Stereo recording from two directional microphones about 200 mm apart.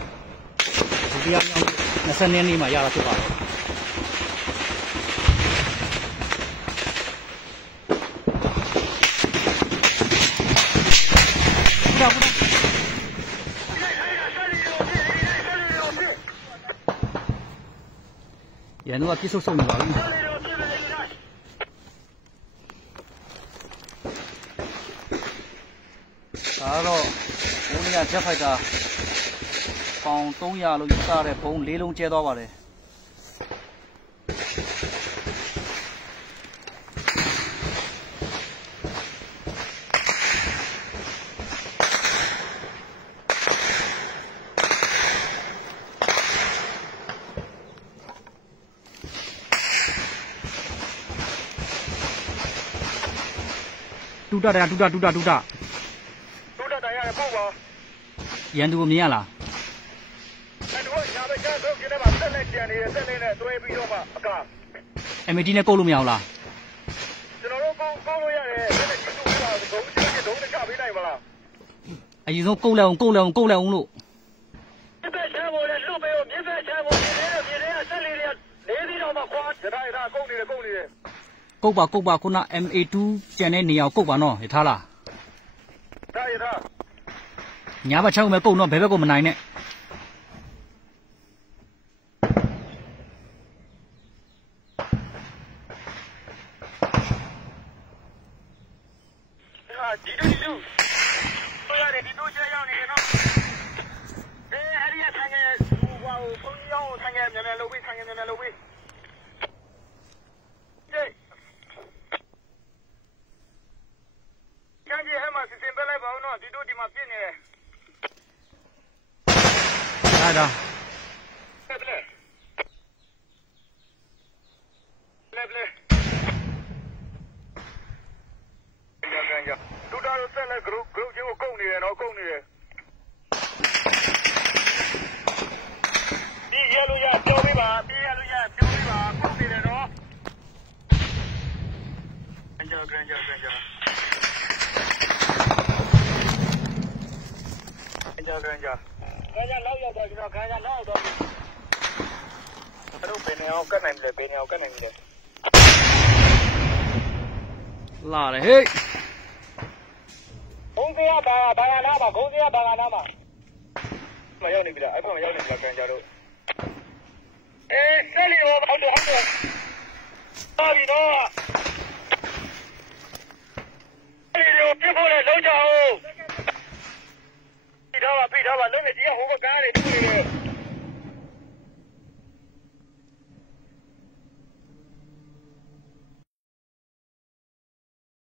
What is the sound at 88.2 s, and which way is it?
Speech, 5° left (ahead or behind).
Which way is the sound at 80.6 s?
10° left (ahead or behind).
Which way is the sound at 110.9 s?
10° left (ahead or behind).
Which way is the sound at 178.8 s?
45° left (ahead or behind).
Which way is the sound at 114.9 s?
15° left (ahead or behind).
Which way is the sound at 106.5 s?
15° left (ahead or behind).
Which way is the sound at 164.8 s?
40° left (ahead or behind).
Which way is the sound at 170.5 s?
35° left (ahead or behind).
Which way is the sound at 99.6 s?
Centre (ahead or behind).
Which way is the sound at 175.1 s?
30° right (ahead or behind).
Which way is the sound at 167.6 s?
50° left (ahead or behind).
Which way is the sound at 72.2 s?
5° left (ahead or behind).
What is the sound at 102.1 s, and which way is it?
Vehicle, centre (ahead or behind).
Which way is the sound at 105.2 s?
15° right (ahead or behind).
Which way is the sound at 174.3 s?
20° right (ahead or behind).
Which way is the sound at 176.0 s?
5° right (ahead or behind).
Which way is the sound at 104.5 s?
15° right (ahead or behind).